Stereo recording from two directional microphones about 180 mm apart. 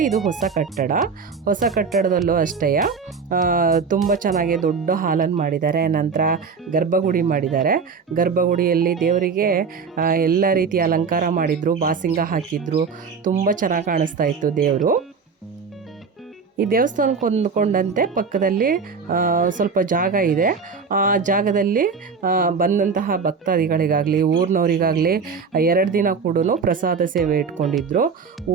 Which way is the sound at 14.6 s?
50° right (ahead or behind).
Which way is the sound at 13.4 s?
45° right (ahead or behind).